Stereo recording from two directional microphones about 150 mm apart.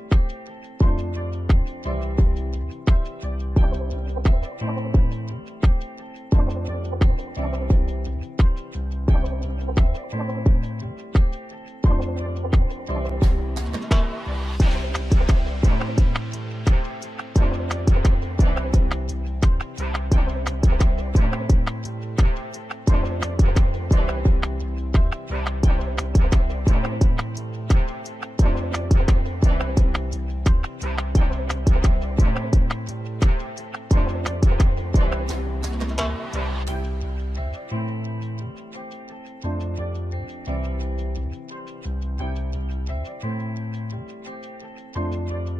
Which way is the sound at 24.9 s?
Centre (ahead or behind).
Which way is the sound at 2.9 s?
Centre (ahead or behind).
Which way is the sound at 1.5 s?
Centre (ahead or behind).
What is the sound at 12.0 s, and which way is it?
Music, centre (ahead or behind).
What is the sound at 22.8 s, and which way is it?
Music, centre (ahead or behind).